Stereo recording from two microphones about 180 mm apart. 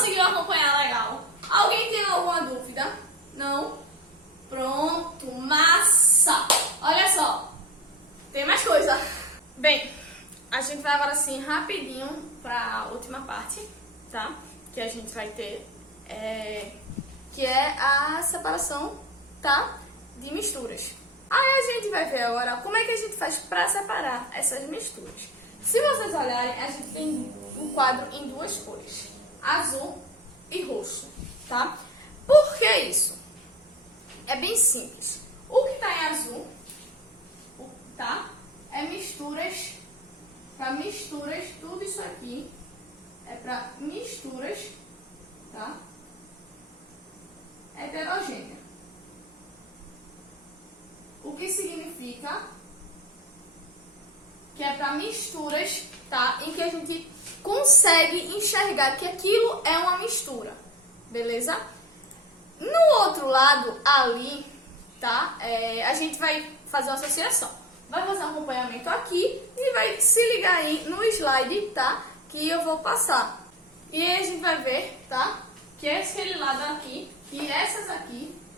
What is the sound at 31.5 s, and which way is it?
A woman's voice, 25° left (ahead or behind).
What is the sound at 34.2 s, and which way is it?
A woman's voice, 15° left (ahead or behind).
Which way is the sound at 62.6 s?
15° left (ahead or behind).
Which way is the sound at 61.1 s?
20° left (ahead or behind).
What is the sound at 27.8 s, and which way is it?
A woman's voice, 25° left (ahead or behind).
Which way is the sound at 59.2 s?
20° left (ahead or behind).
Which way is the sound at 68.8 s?
15° left (ahead or behind).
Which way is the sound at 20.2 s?
15° left (ahead or behind).